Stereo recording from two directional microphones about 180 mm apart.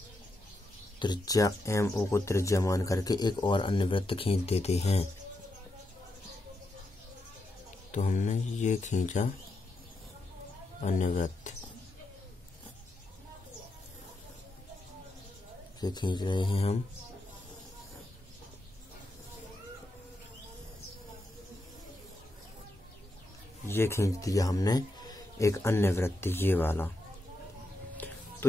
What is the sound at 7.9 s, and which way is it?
Speech, 45° left (ahead or behind).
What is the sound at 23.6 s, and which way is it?
A man's voice, 15° left (ahead or behind).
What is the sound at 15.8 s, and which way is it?
Speech, 25° left (ahead or behind).